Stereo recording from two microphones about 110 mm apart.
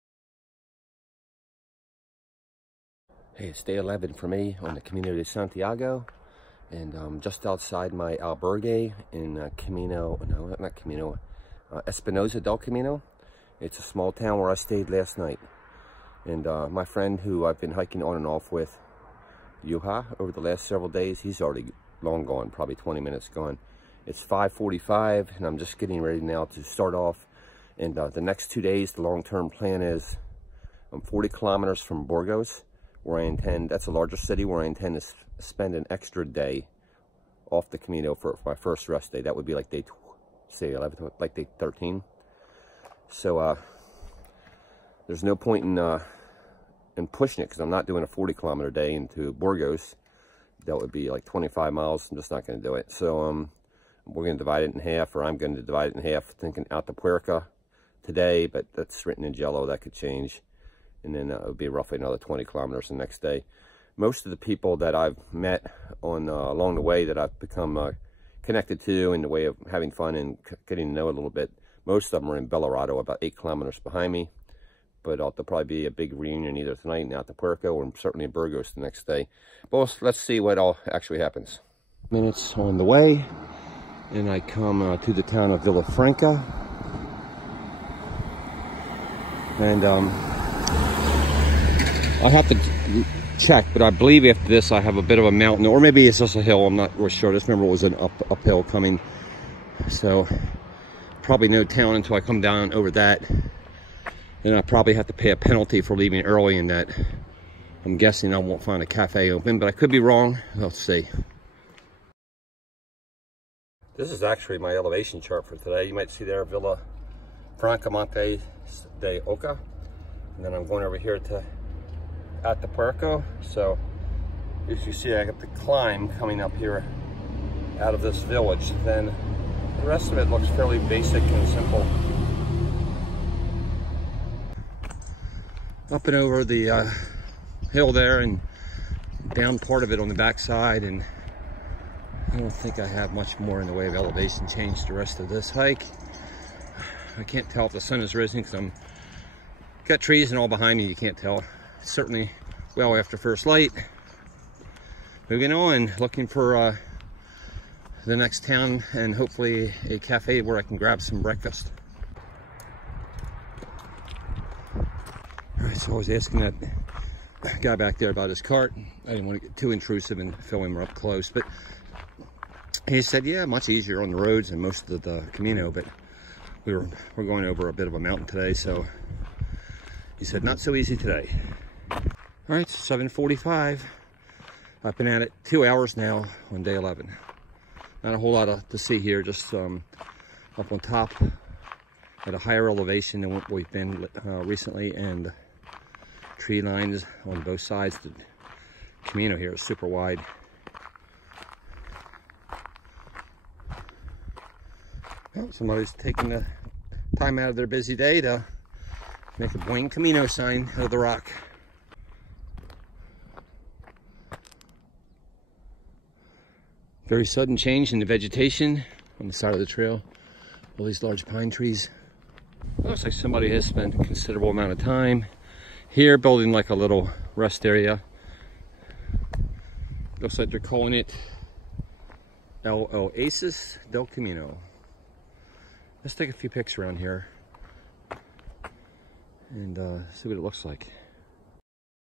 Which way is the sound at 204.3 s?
15° right (ahead or behind).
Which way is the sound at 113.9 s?
20° right (ahead or behind).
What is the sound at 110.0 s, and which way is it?
Speech, 30° right (ahead or behind).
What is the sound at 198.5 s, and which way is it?
Speech, 25° right (ahead or behind).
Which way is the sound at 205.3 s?
30° right (ahead or behind).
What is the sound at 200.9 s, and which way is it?
Walk, 20° right (ahead or behind).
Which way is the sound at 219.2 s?
30° right (ahead or behind).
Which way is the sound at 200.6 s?
5° right (ahead or behind).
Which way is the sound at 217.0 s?
30° right (ahead or behind).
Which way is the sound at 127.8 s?
20° right (ahead or behind).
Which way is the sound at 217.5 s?
10° right (ahead or behind).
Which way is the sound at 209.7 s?
30° right (ahead or behind).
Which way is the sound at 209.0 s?
5° right (ahead or behind).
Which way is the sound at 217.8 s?
Centre (ahead or behind).